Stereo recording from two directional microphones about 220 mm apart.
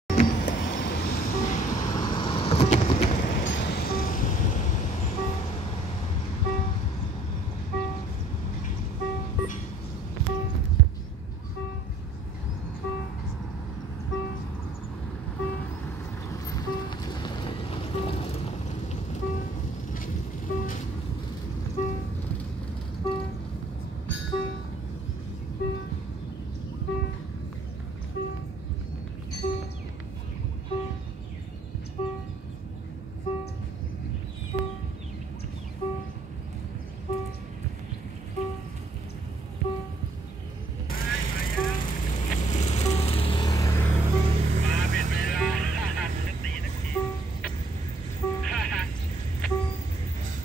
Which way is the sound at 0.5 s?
50° left (ahead or behind).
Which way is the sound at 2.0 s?
20° left (ahead or behind).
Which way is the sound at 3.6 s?
45° left (ahead or behind).